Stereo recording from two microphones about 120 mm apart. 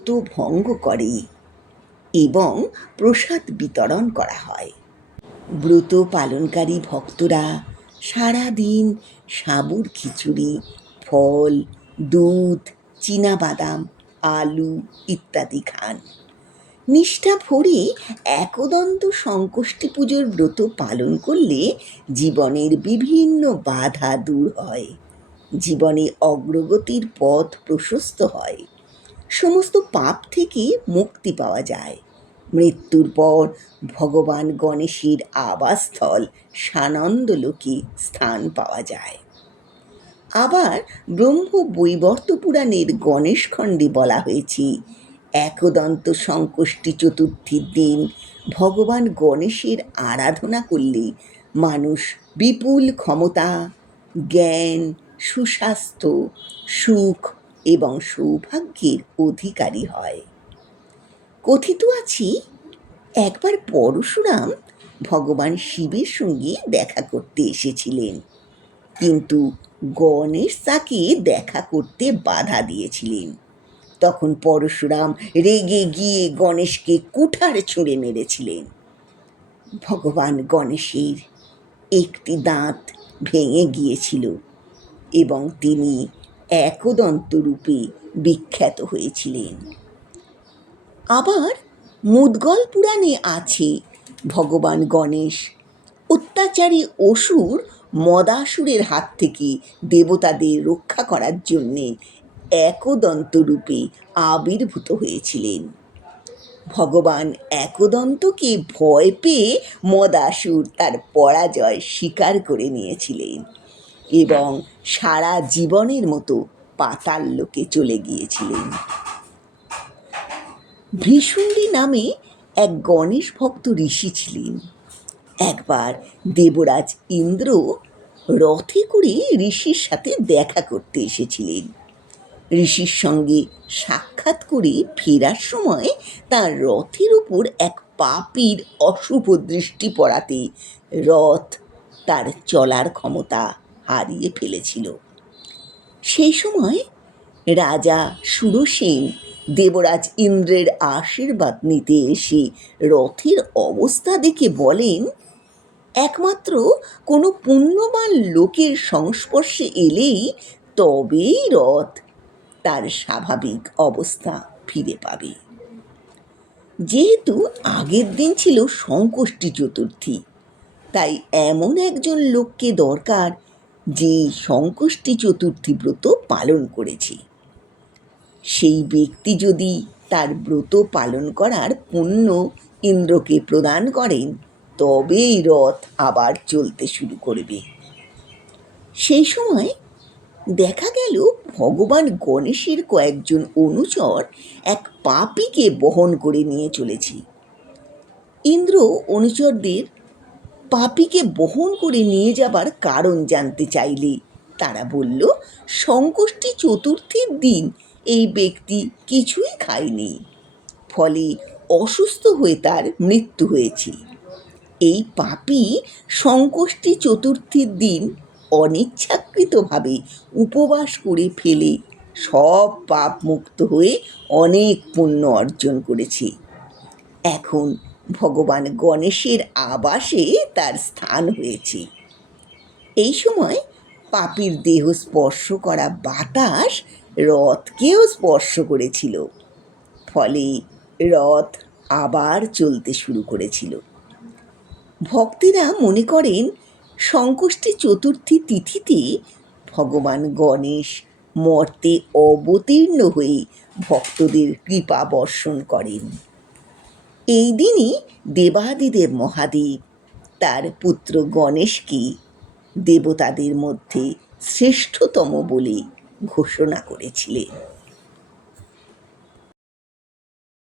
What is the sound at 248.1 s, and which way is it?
Speech, 55° right (ahead or behind).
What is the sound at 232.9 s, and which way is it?
Speech, 50° right (ahead or behind).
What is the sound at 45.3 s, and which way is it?
Speech, 65° right (ahead or behind).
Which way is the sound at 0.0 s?
60° right (ahead or behind).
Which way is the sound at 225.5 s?
50° right (ahead or behind).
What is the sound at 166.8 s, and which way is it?
Speech, 50° right (ahead or behind).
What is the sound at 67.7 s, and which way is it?
Speech, 60° right (ahead or behind).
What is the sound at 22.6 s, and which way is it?
Speech, 55° right (ahead or behind).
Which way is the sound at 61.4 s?
60° right (ahead or behind).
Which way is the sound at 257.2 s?
55° right (ahead or behind).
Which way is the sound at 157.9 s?
50° right (ahead or behind).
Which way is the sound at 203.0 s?
50° right (ahead or behind).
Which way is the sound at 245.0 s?
50° right (ahead or behind).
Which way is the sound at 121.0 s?
45° right (ahead or behind).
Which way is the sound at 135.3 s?
45° right (ahead or behind).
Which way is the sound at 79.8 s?
60° right (ahead or behind).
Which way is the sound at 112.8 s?
50° right (ahead or behind).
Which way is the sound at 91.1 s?
45° right (ahead or behind).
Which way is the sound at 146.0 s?
50° right (ahead or behind).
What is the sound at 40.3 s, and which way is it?
Speech, 60° right (ahead or behind).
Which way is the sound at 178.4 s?
50° right (ahead or behind).